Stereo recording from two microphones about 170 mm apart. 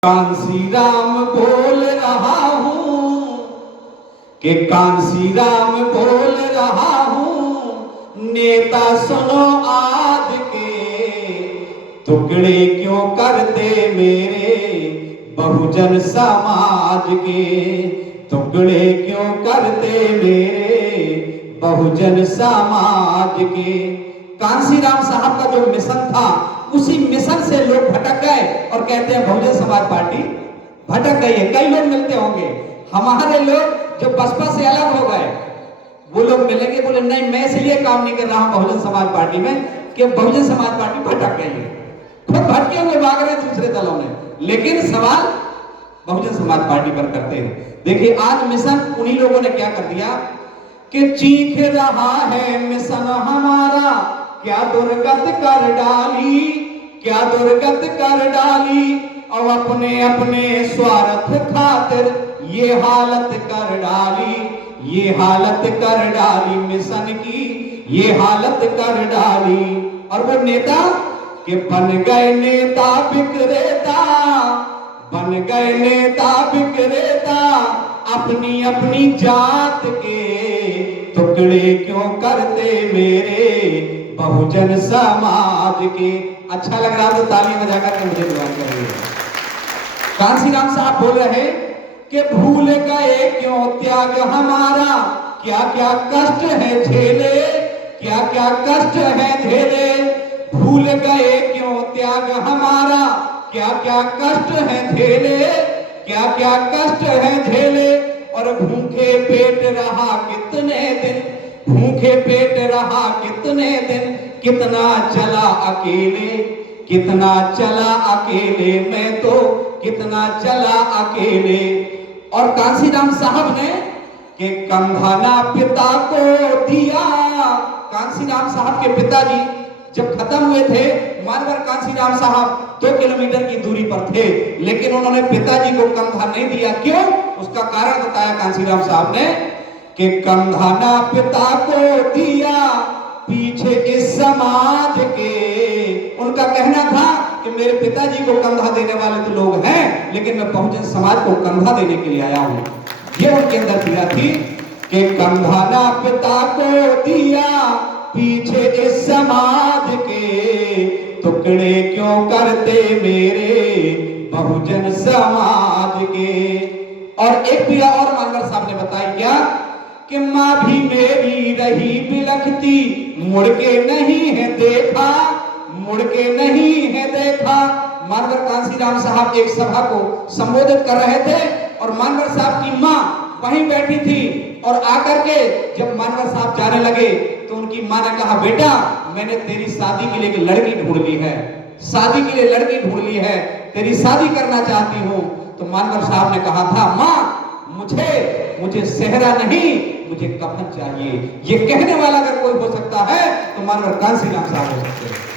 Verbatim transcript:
कांसी राम बोल रहा हूँ कि कांसी राम बोल रहा हूँ, नेता सुनो आज के टुकड़े क्यों करते मेरे बहुजन समाज के, टुकड़े क्यों करते मेरे बहुजन समाज के। कांसी राम साहब का जो मिशन था उसी मिशन से लोग भटक गए और कहते हैं बहुजन समाज पार्टी भटक गई है। कई लोग मिलते होंगे, हमारे लोग जो बसपा से अलग हो गए वो लोग मिलेंगे, बोले नहीं मैं इसलिए काम नहीं कर रहा हूं बहुजन समाज पार्टी में कि बहुजन समाज पार्टी भटक गई है। खुद भटके हुए भाग रहे दूसरे दलों में, लेकिन सवाल बहुजन समाज पार्टी पर करते हैं। देखिए आज मिशन उन्हीं लोगों ने क्या कर दिया कि चीख रहा है मिशन हमारा, क्या दुर्गत कर डाली, क्या दुर्गत कर डाली, और अपने अपने स्वार्थ खातिर ये हालत कर डाली, ये हालत कर डाली मिशन की, ये हालत कर डाली। और वो नेता के बन गए नेता विक्रेता, बन गए नेता विक्रेता, अपनी अपनी जात के टुकड़े क्यों करते मेरे बहुजन समाज के। अच्छा लग रहा तो ताली बजा करके मुझे दुआ करिए। कांसी राम साहब बोल रहे कि भूल गए क्यों त्याग हमारा, क्या क्या कष्ट है झेले, क्या क्या कष्ट है झेले, भूल गए क्यों त्याग हमारा, क्या क्या कष्ट है झेले, क्या क्या कष्ट है झेले, और भूखे पेट रहा कितने दिन, भूखे पेट रहा कितने दिन, कितना चला अकेले, कितना चला अकेले, मैं तो कितना चला अकेले। और कांसी राम साहब ने कि कंधा ना पिता को दिया, कांसी राम साहब के पिताजी जब खत्म हुए थे, मानवर कांसी राम साहब दो किलोमीटर की दूरी पर थे, लेकिन उन्होंने पिताजी को कंधा नहीं दिया। क्यों? उसका कारण बताया कांसी राम साहब ने कि कंधा ना पिता को दिया, पीछे इस समाज के। उनका कहना था कि मेरे पिताजी को कंधा देने वाले तो लोग हैं, लेकिन मैं बहुजन समाज को कंधा देने के लिए आया हूं। ये उनके अंदर पीड़ा थी कि कंधा ना पिता को दिया, पीछे इस समाज के टुकड़े क्यों करते मेरे बहुजन समाज के। और एक पीड़ा और मानवर साहब ने बताई क्या कि माँ भी मेरी रही बिलखती, मुड़ के नहीं है देखा, मुड़ के नहीं है देखा। मानवर कांसी राम साहब एक सभा को संबोधित कर रहे थे और मानवर साहब की माँ वहीं बैठी थी, और आकर के जब मानवर साहब जाने लगे तो उनकी माँ ने कहा बेटा मैंने तेरी शादी के लिए एक लड़की ढूंढ ली है, शादी के लिए लड़की ढूंढ ली है, तेरी शादी करना चाहती हूँ। तो मानवर साहब ने कहा था माँ मुझे मुझे सेहरा नहीं मुझे कफन चाहिए। ये कहने वाला अगर कोई हो सकता है तो मानवर कांसी राम साहब हो सकते हैं।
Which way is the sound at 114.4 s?
30° left (ahead or behind).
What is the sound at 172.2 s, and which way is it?
A man's voice, 30° left (ahead or behind).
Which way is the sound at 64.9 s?
35° left (ahead or behind).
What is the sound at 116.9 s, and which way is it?
Music, 30° left (ahead or behind).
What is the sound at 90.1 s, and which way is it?
Speech, 35° left (ahead or behind).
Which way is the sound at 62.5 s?
30° left (ahead or behind).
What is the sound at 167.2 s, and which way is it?
A man's voice, 30° left (ahead or behind).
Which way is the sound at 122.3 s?
30° left (ahead or behind).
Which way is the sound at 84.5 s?
30° left (ahead or behind).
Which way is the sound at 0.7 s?
30° left (ahead or behind).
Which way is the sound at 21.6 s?
35° left (ahead or behind).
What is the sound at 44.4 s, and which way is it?
A man's voice, 30° left (ahead or behind).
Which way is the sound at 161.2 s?
30° left (ahead or behind).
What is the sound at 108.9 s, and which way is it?
Music, 30° left (ahead or behind).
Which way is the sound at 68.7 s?
35° left (ahead or behind).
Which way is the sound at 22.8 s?
35° left (ahead or behind).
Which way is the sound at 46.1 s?
35° left (ahead or behind).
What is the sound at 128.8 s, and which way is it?
Music, 30° left (ahead or behind).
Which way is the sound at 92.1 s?
30° left (ahead or behind).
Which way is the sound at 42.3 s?
35° left (ahead or behind).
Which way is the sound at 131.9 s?
30° left (ahead or behind).